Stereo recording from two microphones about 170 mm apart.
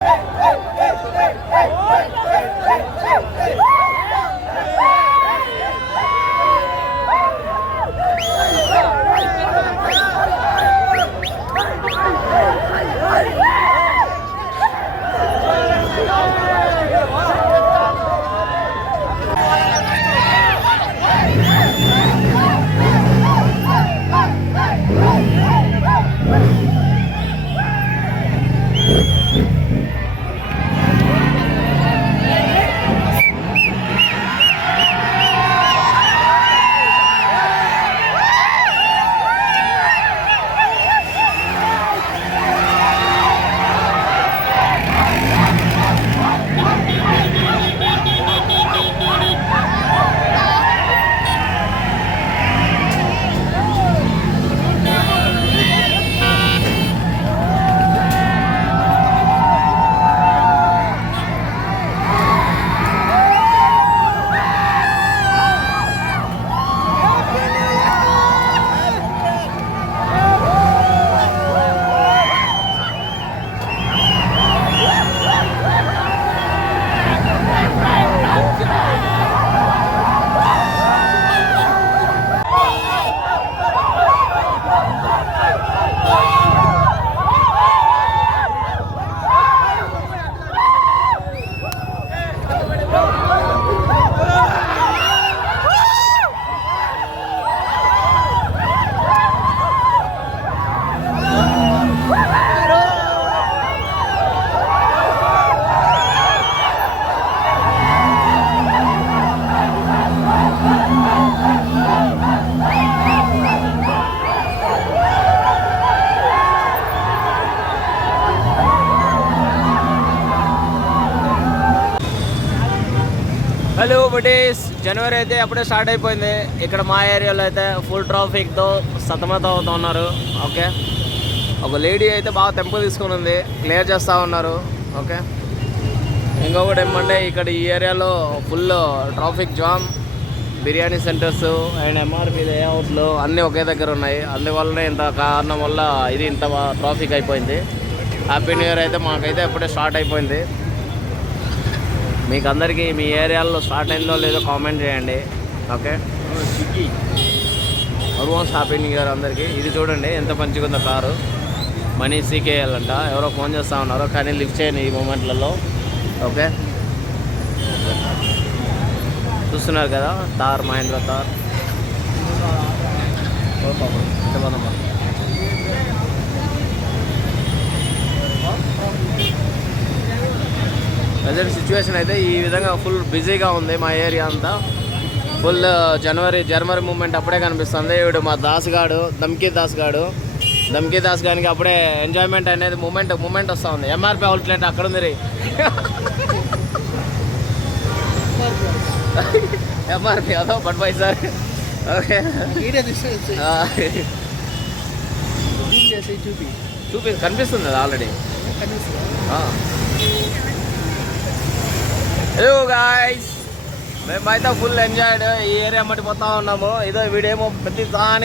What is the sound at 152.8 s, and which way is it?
Speech, 5° left (ahead or behind).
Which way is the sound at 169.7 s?
10° left (ahead or behind).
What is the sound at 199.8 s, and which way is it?
Speech, 25° left (ahead or behind).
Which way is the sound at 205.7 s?
15° right (ahead or behind).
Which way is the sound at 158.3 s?
25° left (ahead or behind).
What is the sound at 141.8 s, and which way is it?
Speech, 40° left (ahead or behind).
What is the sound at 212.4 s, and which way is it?
Speech, 20° left (ahead or behind).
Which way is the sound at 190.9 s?
30° left (ahead or behind).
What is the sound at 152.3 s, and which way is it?
Speech, 5° left (ahead or behind).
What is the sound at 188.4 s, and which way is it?
Speech, 50° left (ahead or behind).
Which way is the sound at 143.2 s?
25° left (ahead or behind).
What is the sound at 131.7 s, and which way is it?
Speech, 20° left (ahead or behind).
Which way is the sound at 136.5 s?
10° left (ahead or behind).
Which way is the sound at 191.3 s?
50° left (ahead or behind).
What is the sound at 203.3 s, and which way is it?
Speech, 25° left (ahead or behind).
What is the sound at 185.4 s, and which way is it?
Speech, 25° left (ahead or behind).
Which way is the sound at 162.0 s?
5° left (ahead or behind).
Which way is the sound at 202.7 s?
75° left (ahead or behind).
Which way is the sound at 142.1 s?
55° left (ahead or behind).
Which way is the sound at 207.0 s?
Centre (ahead or behind).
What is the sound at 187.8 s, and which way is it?
Speech, 15° left (ahead or behind).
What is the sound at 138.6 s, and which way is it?
Speech, 30° left (ahead or behind).